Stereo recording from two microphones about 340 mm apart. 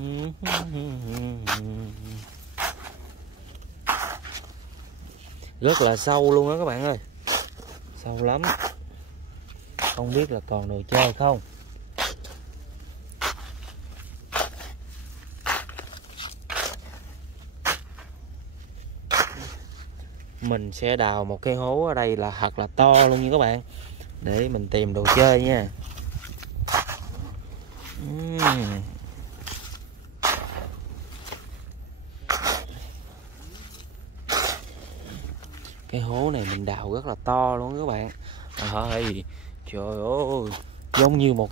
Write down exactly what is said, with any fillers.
Rất là sâu luôn đó các bạn ơi, sâu lắm, không biết là còn đồ chơi không. Mình sẽ đào một cái hố ở đây là thật là to luôn nha các bạn, để mình tìm đồ chơi nha. uhm. Cái hố này mình đào rất là to luôn các bạn. Ôi, trời ơi, giống như một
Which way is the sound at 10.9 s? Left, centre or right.
Centre.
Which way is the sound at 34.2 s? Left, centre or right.
Centre.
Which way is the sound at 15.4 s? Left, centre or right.
Centre.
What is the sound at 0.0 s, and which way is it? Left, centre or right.
Zipper, centre.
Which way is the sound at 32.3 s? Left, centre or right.
Centre.